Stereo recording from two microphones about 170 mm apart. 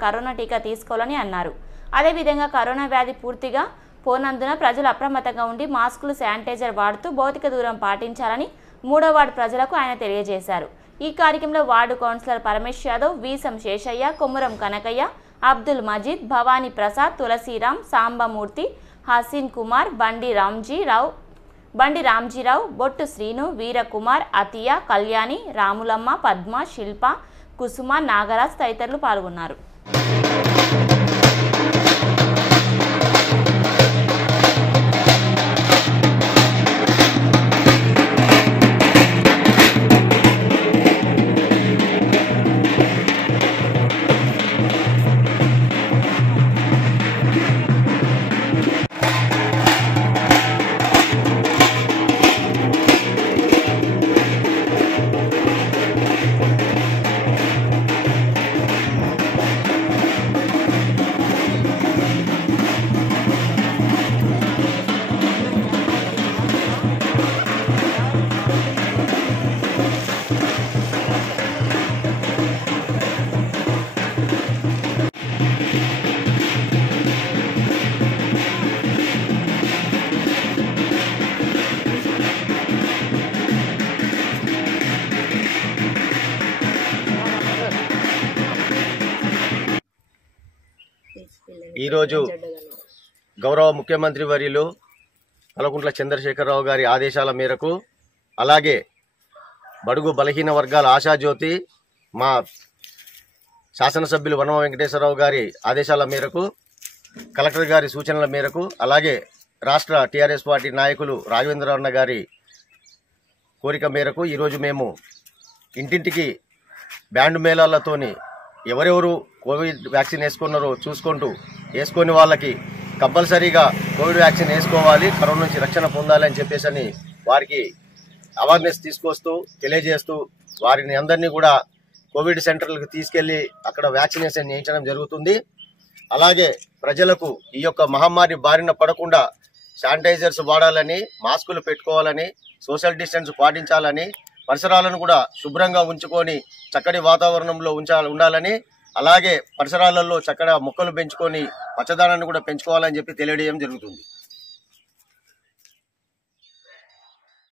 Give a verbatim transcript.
Corona టీకా తీసుకోవాలని అన్నారు. అదేవిధంగా కరోనా వ్యాధి పూర్తిగా పోనందున ప్రజలు అప్రమత్తంగా ఉండి మాస్కులు, శానిటైజర్ వాడుతూ భౌతిక దూరం పాటించాలని మూడో వార్డు ప్రజలకు ఆయన తెలియజేశారు. ఈ కార్యక్రమంలో వార్డు కౌన్సిలర్ పరమేశ్ యాదవ్, వీసం శేషయ్య, కొమురం కనకయ్య, అబ్దుల్ మజీద్, భవానీ ప్రసాద్, తులసిరామ్, సాంబమూర్తి, హసీన్ కుమార్, బండి రామ్జీరావు బండి రామ్జీరావు, బొట్టు శ్రీను, వీరకుమార్, అతియా, కళ్యాణి, రాములమ్మ, పద్మ, శిల్ప, కుసుమ, నాగరాజ్ తదితరులు పాల్గొన్నారు. ఈరోజు గౌరవ ముఖ్యమంత్రి వర్యులు కల్వకుంట్ల చంద్రశేఖరరావు గారి ఆదేశాల మేరకు, అలాగే బడుగు బలహీన వర్గాల ఆశాజ్యోతి మా శాసనసభ్యులు వనమ వెంకటేశ్వరరావు గారి ఆదేశాల మేరకు, కలెక్టర్ గారి సూచనల మేరకు, అలాగే రాష్ట్ర టీఆర్ఎస్ పార్టీ నాయకులు రాఘవేంద్రరావు గారి కోరిక మేరకు ఈరోజు మేము ఇంటింటికి బ్యాండ్ మేళాలతోని ఎవరెవరు కోవిడ్ వ్యాక్సిన్ వేసుకున్నారో చూసుకుంటూ వేసుకొని వాళ్ళకి కంపల్సరీగా కోవిడ్ వ్యాక్సిన్ వేసుకోవాలి, కరోనా నుంచి రక్షణ పొందాలి అని చెప్పేసి అని వారికి అవేర్నెస్ తీసుకొస్తూ తెలియజేస్తూ వారిని అందరినీ కూడా కోవిడ్ సెంటర్లకు తీసుకెళ్లి అక్కడ వ్యాక్సినేషన్ చేయించడం జరుగుతుంది. అలాగే ప్రజలకు ఈ యొక్క మహమ్మారి బారిన పడకుండా శానిటైజర్స్ వాడాలని, మాస్కులు పెట్టుకోవాలని, సోషల్ డిస్టెన్స్ పాటించాలని, పరిసరాలను కూడా శుభ్రంగా ఉంచుకొని చక్కటి వాతావరణంలో ఉంచా ఉండాలని అలాగే పరిసరాలలో చక్కగా మొక్కలు పెంచుకొని పచ్చదనాన్ని కూడా పెంచుకోవాలని చెప్పి తెలియజేయడం జరుగుతుంది.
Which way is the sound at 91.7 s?
5° right (ahead or behind).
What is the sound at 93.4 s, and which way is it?
Speech, 5° right (ahead or behind).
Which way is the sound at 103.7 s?
5° right (ahead or behind).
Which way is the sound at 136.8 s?
15° left (ahead or behind).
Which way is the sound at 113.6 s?
5° right (ahead or behind).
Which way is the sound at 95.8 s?
5° right (ahead or behind).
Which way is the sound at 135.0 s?
25° left (ahead or behind).